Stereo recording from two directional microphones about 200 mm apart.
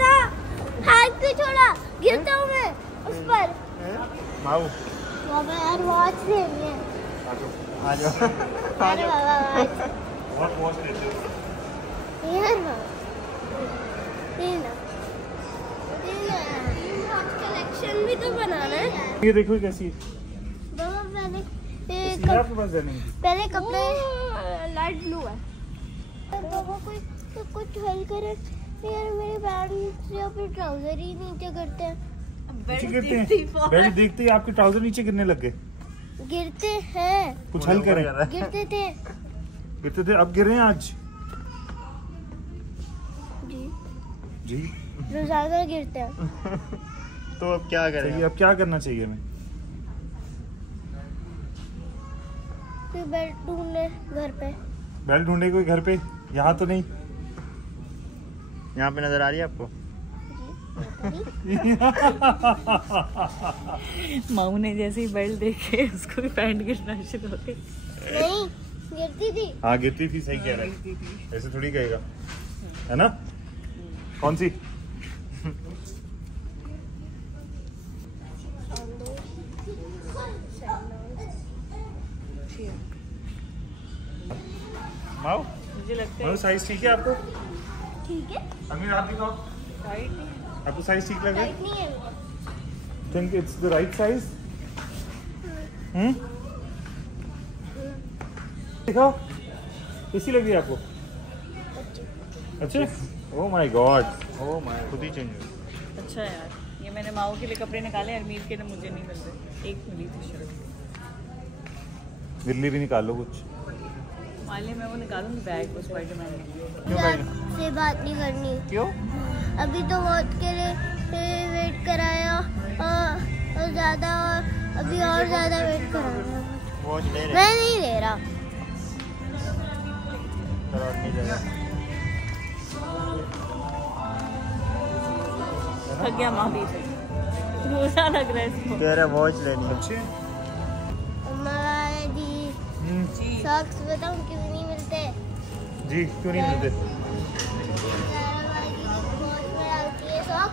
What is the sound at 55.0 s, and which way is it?
A man's voice, 40° right (ahead or behind).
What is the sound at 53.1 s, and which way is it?
A child's voice, 5° right (ahead or behind).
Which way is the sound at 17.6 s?
5° right (ahead or behind).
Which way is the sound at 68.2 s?
Centre (ahead or behind).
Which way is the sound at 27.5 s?
5° right (ahead or behind).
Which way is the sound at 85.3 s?
5° right (ahead or behind).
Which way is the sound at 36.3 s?
5° right (ahead or behind).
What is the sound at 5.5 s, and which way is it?
Speech, centre (ahead or behind).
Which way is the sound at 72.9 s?
40° right (ahead or behind).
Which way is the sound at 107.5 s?
5° right (ahead or behind).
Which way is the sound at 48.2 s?
40° right (ahead or behind).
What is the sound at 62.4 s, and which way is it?
A man's voice, 35° right (ahead or behind).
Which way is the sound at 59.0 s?
25° right (ahead or behind).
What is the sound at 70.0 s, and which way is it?
A man's voice, 45° right (ahead or behind).